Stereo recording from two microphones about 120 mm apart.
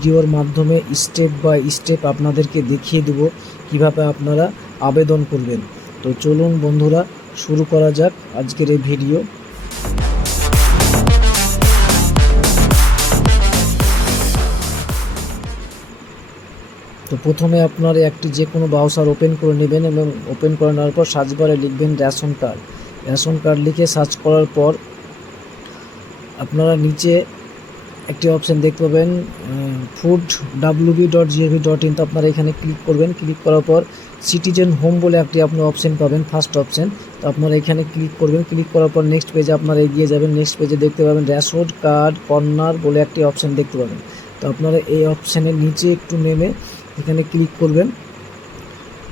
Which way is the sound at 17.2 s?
25° left (ahead or behind).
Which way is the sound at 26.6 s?
30° left (ahead or behind).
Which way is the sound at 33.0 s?
30° left (ahead or behind).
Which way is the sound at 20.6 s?
25° left (ahead or behind).